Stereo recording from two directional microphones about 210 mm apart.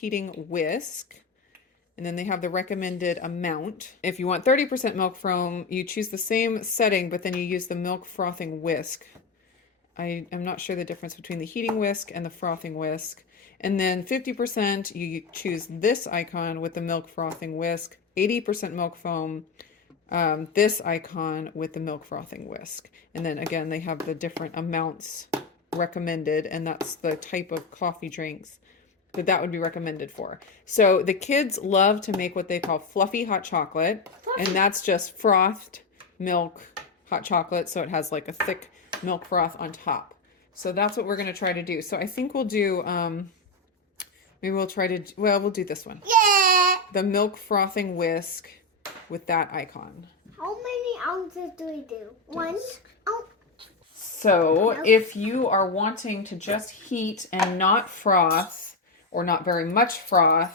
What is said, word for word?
heating whisk. And then they have the recommended amount. If you want thirty percent milk foam, you choose the same setting, but then you use the milk frothing whisk. I am not sure the difference between the heating whisk and the frothing whisk. And then fifty percent, you choose this icon with the milk frothing whisk. eighty percent milk foam, um, this icon with the milk frothing whisk. And then again, they have the different amounts recommended, and that's the type of coffee drinks that that would be recommended for. So the kids love to make what they call fluffy hot chocolate, and that's just frothed milk hot chocolate. So it has like a thick milk froth on top. So that's what we're going to try to do. So I think we'll do, um, maybe we'll try to, well, we'll do this one. Yeah. The milk frothing whisk with that icon. How many ounces do we do? One ounce. So if you are wanting to just heat and not froth, or not very much froth,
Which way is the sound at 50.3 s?
Centre (ahead or behind).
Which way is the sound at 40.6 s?
45° left (ahead or behind).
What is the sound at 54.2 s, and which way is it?
Speech, 40° left (ahead or behind).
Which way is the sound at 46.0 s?
40° right (ahead or behind).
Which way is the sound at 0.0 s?
35° left (ahead or behind).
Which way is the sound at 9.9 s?
40° left (ahead or behind).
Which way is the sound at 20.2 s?
40° left (ahead or behind).